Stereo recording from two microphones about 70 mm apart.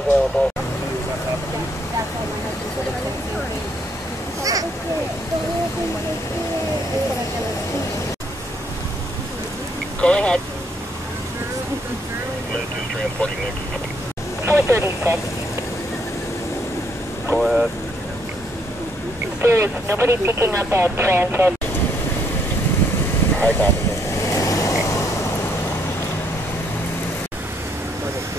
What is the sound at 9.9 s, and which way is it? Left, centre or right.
Telephone, centre.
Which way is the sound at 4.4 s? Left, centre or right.
Right.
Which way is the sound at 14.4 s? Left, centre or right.
Right.